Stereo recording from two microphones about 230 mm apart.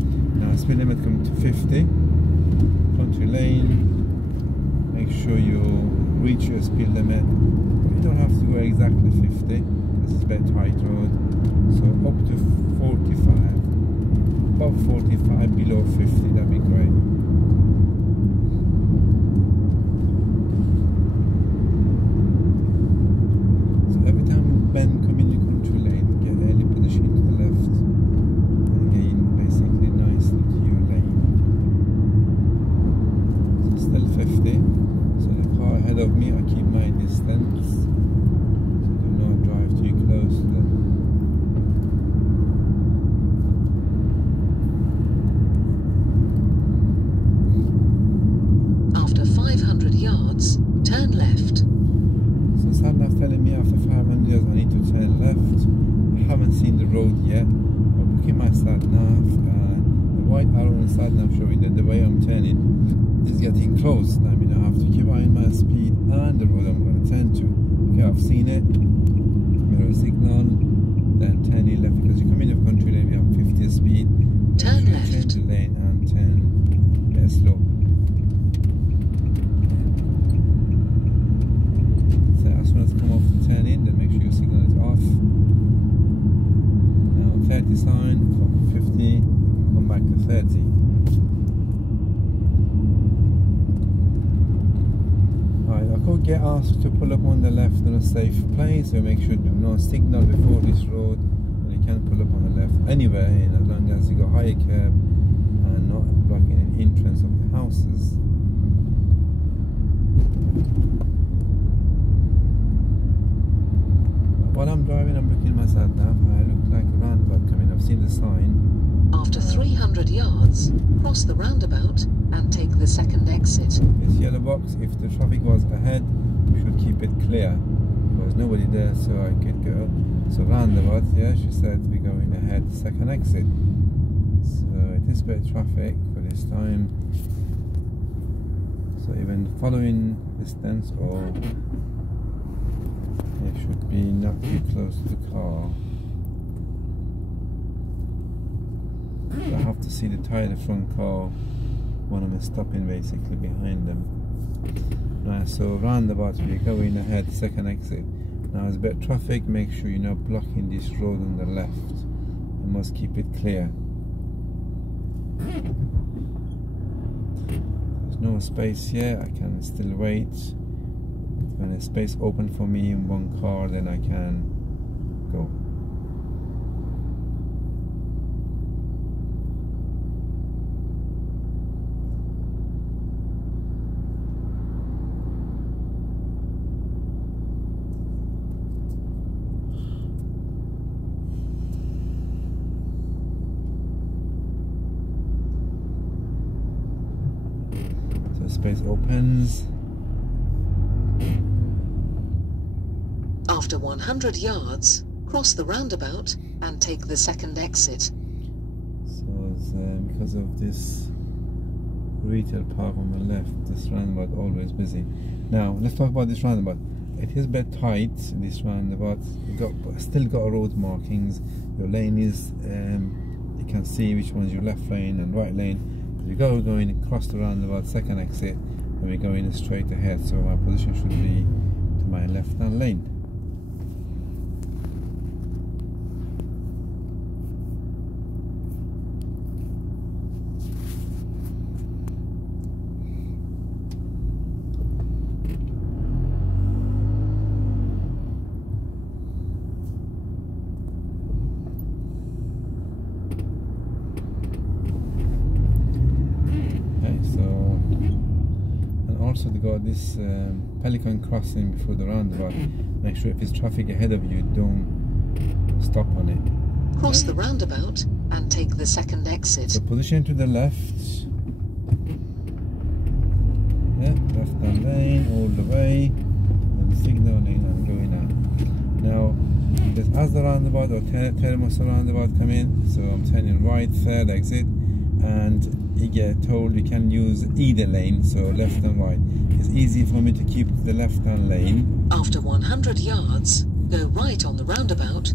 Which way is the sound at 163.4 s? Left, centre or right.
Right.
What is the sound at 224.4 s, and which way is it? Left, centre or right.
Speech, right.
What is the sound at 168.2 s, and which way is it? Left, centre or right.
Speech, right.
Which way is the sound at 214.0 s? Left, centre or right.
Right.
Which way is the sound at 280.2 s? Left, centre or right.
Right.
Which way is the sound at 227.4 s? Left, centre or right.
Right.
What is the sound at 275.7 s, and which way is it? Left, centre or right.
Speech, right.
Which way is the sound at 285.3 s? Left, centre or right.
Right.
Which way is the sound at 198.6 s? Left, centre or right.
Right.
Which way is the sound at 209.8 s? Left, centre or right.
Right.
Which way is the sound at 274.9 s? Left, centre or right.
Right.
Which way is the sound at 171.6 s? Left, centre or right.
Right.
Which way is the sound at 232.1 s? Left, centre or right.
Right.